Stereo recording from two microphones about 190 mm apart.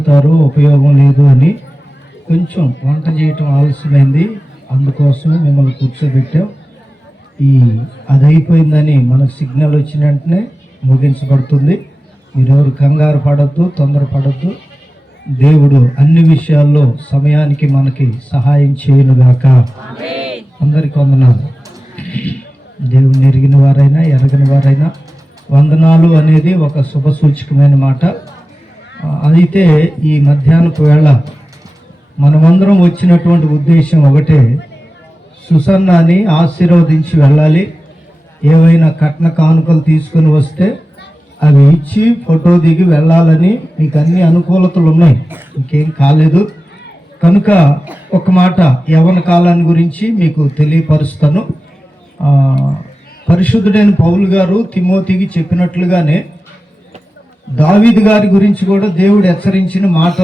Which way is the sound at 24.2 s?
20° right (ahead or behind).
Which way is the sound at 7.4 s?
5° left (ahead or behind).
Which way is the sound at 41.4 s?
10° left (ahead or behind).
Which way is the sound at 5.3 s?
65° left (ahead or behind).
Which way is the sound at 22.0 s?
5° left (ahead or behind).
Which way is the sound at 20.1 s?
5° right (ahead or behind).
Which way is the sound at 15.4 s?
10° left (ahead or behind).